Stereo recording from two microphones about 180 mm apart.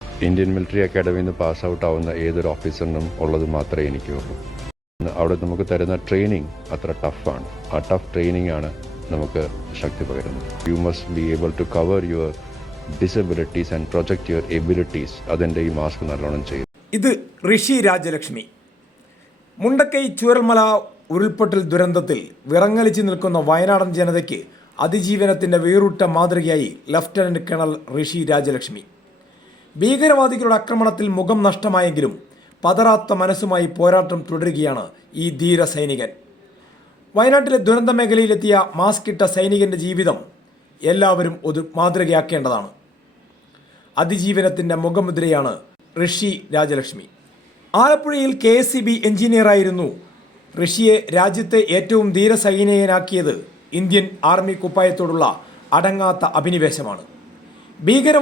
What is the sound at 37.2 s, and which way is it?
A man's voice, 25° left (ahead or behind).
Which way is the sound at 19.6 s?
10° left (ahead or behind).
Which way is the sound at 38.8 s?
25° left (ahead or behind).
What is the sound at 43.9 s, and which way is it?
Speech, 25° left (ahead or behind).